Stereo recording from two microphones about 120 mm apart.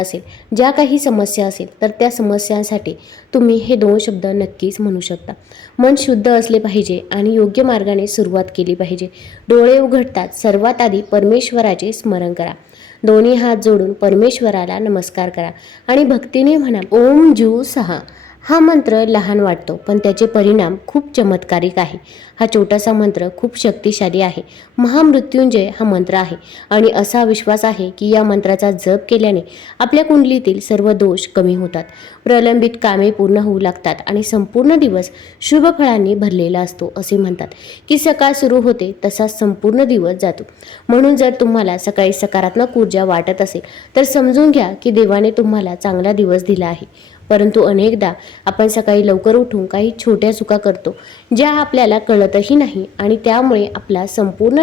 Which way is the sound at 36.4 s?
45° left (ahead or behind).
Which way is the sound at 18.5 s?
25° left (ahead or behind).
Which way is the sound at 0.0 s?
40° left (ahead or behind).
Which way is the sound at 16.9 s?
20° left (ahead or behind).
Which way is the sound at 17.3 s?
35° left (ahead or behind).